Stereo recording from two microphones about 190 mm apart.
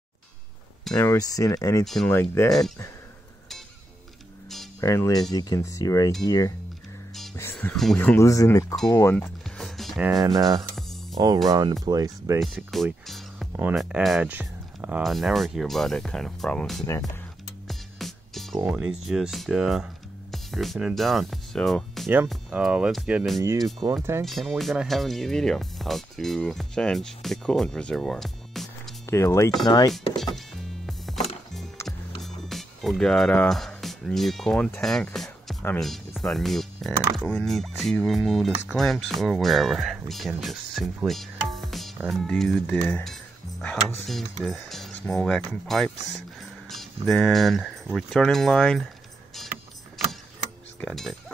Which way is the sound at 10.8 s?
Centre (ahead or behind).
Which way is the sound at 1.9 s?
5° left (ahead or behind).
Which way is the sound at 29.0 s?
15° left (ahead or behind).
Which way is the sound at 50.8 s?
5° left (ahead or behind).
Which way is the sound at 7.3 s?
10° left (ahead or behind).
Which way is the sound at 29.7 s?
20° left (ahead or behind).